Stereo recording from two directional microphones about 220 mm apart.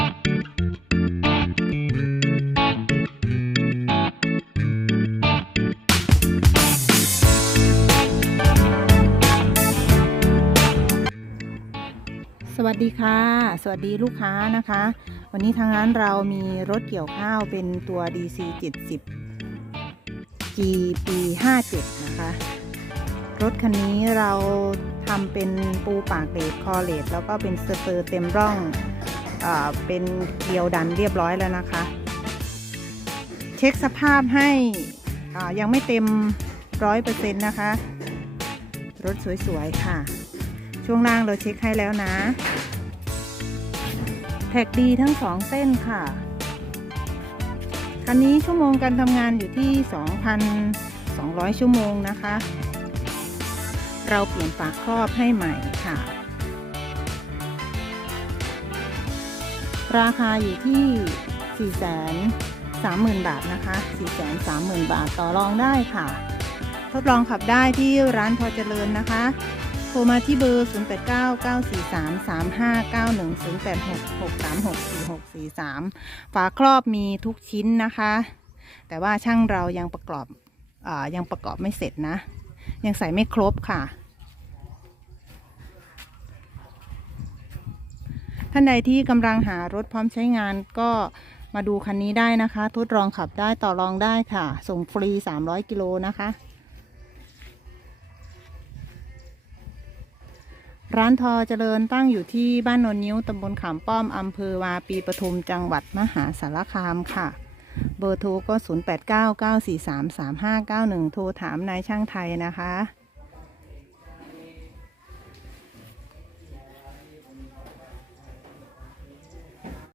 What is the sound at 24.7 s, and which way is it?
Music, centre (ahead or behind).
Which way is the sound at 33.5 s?
5° right (ahead or behind).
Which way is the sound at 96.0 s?
15° right (ahead or behind).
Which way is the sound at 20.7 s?
15° right (ahead or behind).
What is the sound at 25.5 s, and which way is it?
Speech, centre (ahead or behind).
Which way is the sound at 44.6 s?
5° right (ahead or behind).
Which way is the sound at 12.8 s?
25° right (ahead or behind).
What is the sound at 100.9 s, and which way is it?
Speech, 15° right (ahead or behind).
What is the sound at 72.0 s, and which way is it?
Speech, centre (ahead or behind).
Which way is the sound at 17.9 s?
10° right (ahead or behind).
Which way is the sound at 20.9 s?
Centre (ahead or behind).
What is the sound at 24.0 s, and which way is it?
Speech, 15° right (ahead or behind).